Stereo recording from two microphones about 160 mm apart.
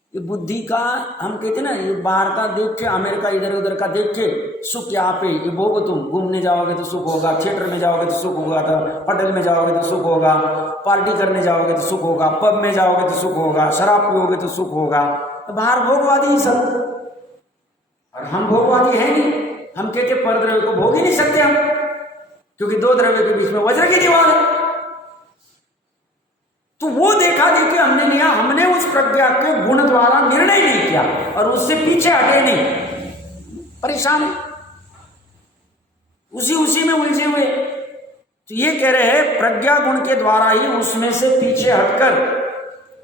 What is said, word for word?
ये बुद्धि का हम कहते ना, ये बाहर का देख के, अमेरिका इधर उधर का देख के सुख यहाँ पे ये भोगो। तुम घूमने जाओगे तो सुख होगा, थिएटर में जाओगे तो सुख होगा, तो होटल में जाओगे तो सुख होगा, पार्टी करने जाओगे तो सुख होगा, पब में जाओगे तो सुख होगा, शराब पियोगे तो सुख होगा। तो बाहर भोगवादी ही सब, और हम भोगवादी है नहीं। हम कहते परद्रव्य को भोग ही नहीं सकते हम, क्योंकि दो द्रव्य के बीच में वज्र की दीवार है। तो वो देखा देखी हमने लिया, हमने उस प्रज्ञा के गुण द्वारा निर्णय नहीं किया और उससे पीछे हटे नहीं, परेशान है, उसी उसी में उलझे हुए। तो ये कह रहे हैं प्रज्ञा गुण के द्वारा ही उसमें से पीछे हटकर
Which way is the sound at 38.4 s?
15° left (ahead or behind).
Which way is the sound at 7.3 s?
15° left (ahead or behind).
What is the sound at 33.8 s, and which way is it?
Speech, 20° left (ahead or behind).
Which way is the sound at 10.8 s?
15° left (ahead or behind).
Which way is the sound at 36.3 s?
15° left (ahead or behind).